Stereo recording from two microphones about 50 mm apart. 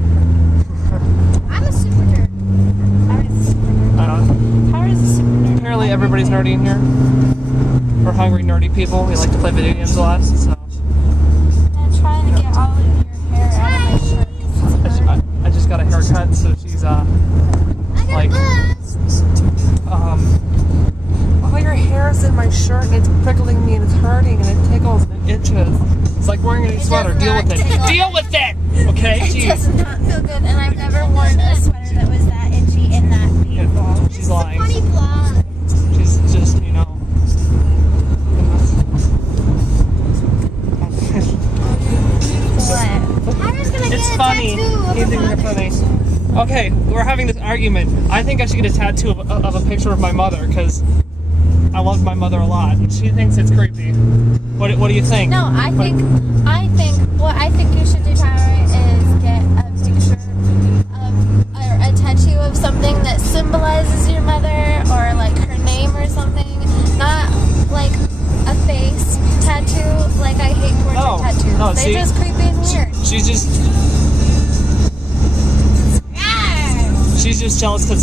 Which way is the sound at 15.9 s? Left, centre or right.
Right.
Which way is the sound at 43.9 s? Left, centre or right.
Centre.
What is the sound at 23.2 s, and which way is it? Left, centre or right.
Speech, centre.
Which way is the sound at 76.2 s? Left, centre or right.
Centre.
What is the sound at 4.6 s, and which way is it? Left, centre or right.
Vehicle, centre.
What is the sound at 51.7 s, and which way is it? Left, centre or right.
Speech, centre.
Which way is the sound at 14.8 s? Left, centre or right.
Centre.